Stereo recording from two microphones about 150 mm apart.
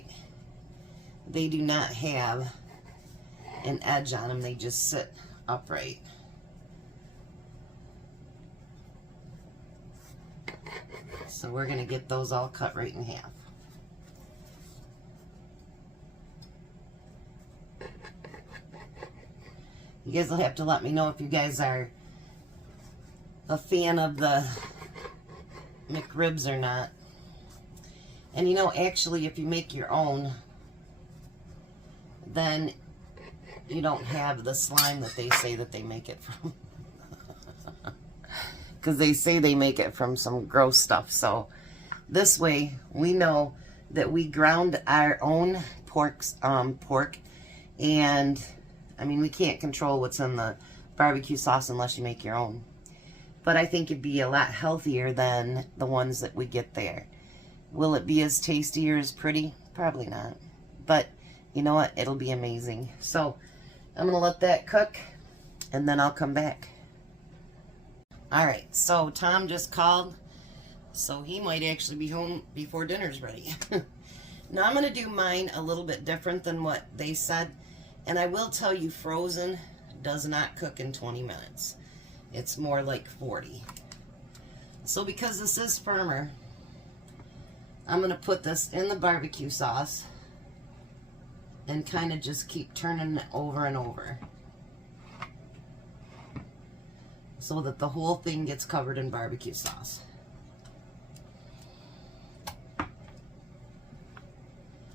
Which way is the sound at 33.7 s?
35° right (ahead or behind).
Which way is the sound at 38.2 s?
20° right (ahead or behind).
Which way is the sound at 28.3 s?
35° right (ahead or behind).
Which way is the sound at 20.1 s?
40° right (ahead or behind).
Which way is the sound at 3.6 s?
40° right (ahead or behind).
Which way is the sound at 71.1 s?
55° right (ahead or behind).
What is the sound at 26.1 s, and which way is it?
Speech, 35° right (ahead or behind).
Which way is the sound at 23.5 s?
40° right (ahead or behind).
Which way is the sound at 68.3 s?
35° right (ahead or behind).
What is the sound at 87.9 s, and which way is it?
Speech, 35° right (ahead or behind).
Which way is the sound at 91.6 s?
35° right (ahead or behind).